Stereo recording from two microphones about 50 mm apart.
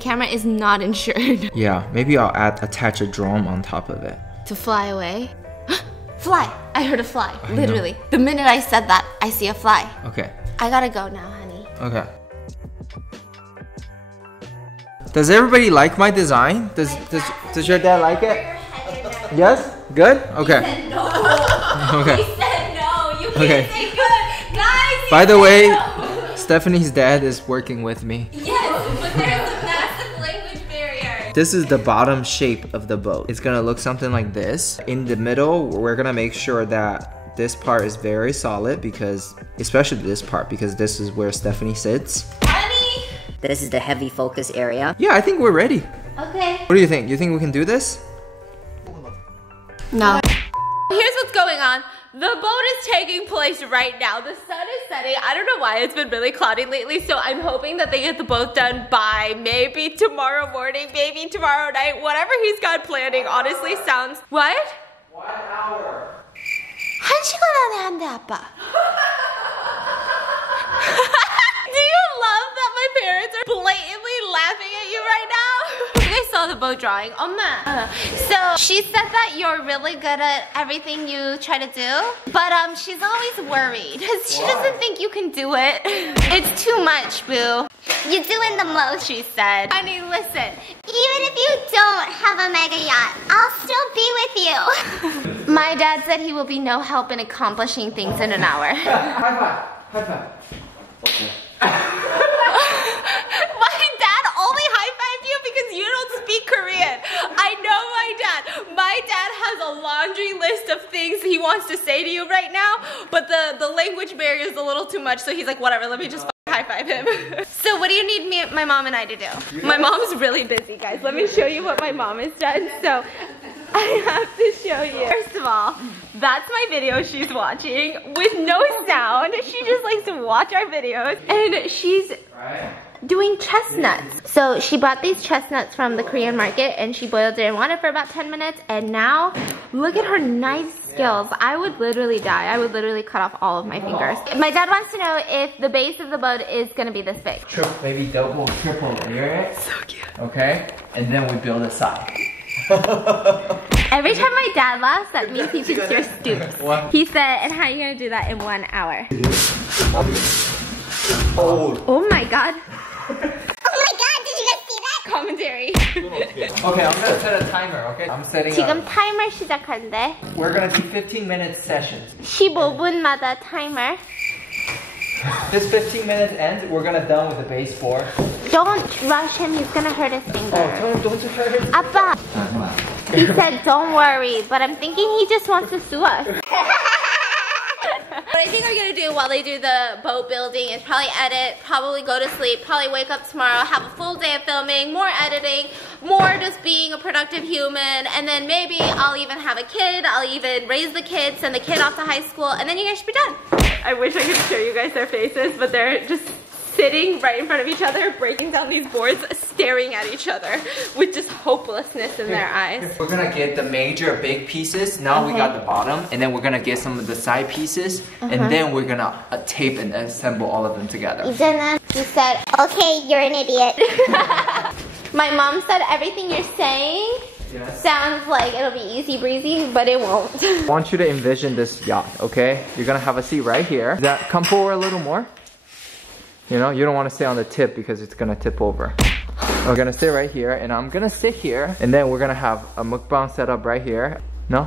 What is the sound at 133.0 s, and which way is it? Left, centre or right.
A woman's voice, left.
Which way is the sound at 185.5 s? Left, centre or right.
Left.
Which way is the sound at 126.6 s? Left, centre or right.
Left.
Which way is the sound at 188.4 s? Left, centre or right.
Right.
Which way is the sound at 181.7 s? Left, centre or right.
Centre.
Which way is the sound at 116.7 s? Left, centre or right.
Centre.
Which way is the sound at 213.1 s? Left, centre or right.
Left.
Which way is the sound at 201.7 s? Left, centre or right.
Right.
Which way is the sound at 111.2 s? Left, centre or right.
Centre.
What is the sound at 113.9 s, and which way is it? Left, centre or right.
A woman's voice, centre.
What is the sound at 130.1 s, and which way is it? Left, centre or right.
Speech, right.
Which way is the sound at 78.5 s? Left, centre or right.
Centre.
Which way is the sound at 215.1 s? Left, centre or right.
Right.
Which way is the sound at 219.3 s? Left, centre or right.
Right.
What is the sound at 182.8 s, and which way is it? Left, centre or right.
Speech, left.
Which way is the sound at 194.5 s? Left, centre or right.
Centre.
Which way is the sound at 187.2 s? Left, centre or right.
Right.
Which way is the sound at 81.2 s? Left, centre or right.
Left.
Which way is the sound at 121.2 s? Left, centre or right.
Right.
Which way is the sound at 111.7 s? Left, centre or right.
Centre.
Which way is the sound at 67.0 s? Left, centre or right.
Centre.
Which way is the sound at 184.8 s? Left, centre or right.
Centre.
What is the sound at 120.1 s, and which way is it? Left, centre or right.
A woman's voice, left.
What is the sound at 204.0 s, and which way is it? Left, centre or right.
A woman's voice, right.